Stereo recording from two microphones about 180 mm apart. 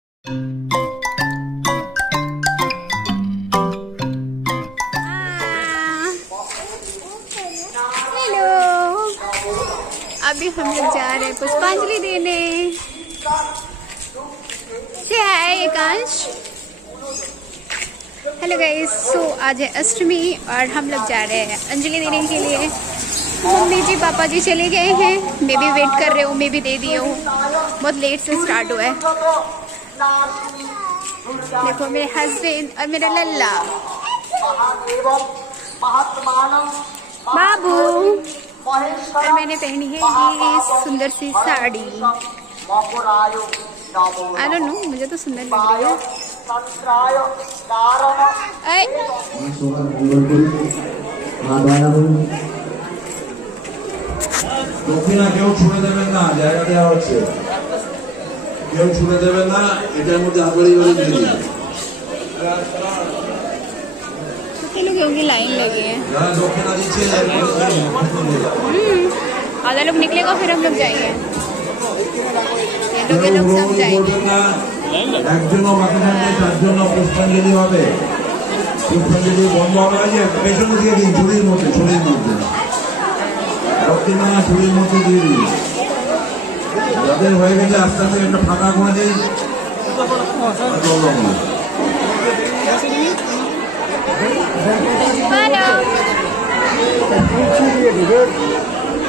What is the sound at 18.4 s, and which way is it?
Speech, centre (ahead or behind).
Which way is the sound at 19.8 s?
Centre (ahead or behind).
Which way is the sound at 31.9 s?
10° left (ahead or behind).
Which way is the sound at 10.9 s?
Centre (ahead or behind).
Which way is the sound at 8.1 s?
20° right (ahead or behind).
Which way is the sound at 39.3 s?
5° left (ahead or behind).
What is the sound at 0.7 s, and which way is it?
Music, centre (ahead or behind).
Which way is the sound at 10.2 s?
5° right (ahead or behind).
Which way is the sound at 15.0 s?
5° right (ahead or behind).